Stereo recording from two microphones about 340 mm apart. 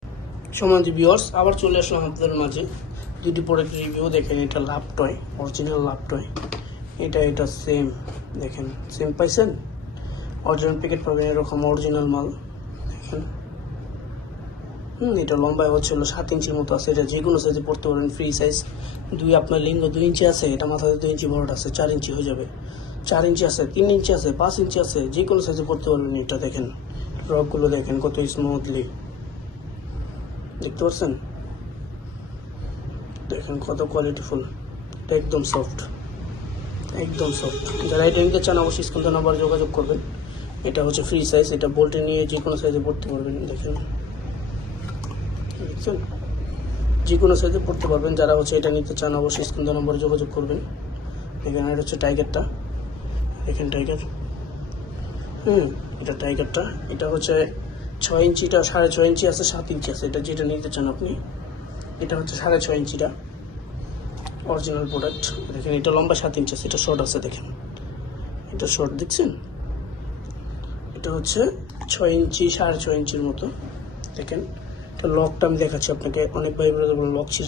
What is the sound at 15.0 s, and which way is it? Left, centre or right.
Speech, centre.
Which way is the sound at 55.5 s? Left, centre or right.
Centre.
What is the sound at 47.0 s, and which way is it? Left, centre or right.
Speech, centre.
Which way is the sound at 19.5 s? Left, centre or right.
Centre.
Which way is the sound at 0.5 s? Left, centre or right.
Centre.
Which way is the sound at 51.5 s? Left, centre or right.
Centre.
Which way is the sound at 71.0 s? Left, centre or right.
Centre.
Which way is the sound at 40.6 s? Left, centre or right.
Centre.